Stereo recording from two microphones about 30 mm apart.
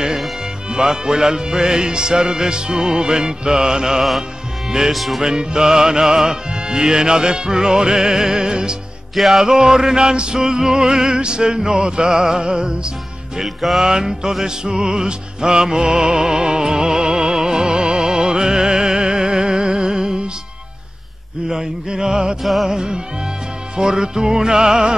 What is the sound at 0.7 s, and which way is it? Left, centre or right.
Music, right.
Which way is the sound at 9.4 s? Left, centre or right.
Right.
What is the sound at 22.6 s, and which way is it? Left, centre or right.
Music, right.